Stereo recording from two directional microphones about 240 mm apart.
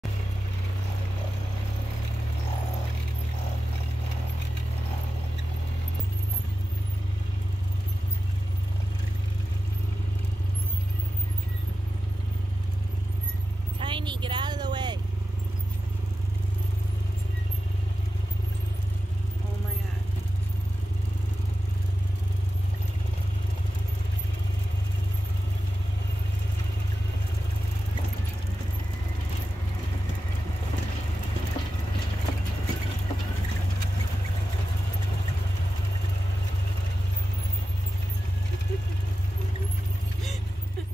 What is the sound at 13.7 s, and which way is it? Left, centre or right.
Vehicle, right.